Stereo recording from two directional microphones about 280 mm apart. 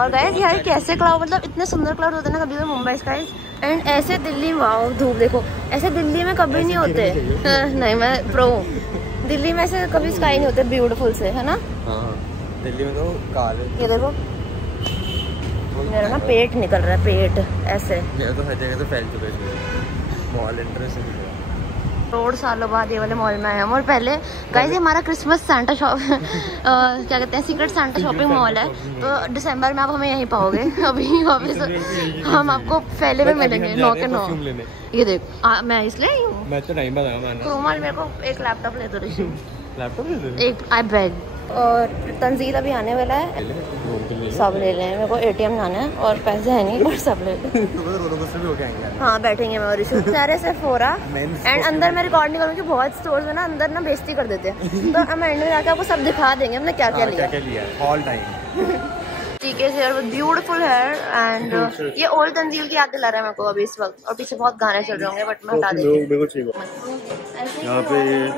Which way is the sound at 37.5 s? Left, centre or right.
Centre.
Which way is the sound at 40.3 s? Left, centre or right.
Centre.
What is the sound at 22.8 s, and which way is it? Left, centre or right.
A woman's voice, centre.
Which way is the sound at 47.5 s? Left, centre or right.
Left.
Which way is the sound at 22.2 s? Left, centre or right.
Centre.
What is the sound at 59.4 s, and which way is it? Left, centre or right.
A woman's voice, centre.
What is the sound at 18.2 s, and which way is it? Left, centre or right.
Speech, centre.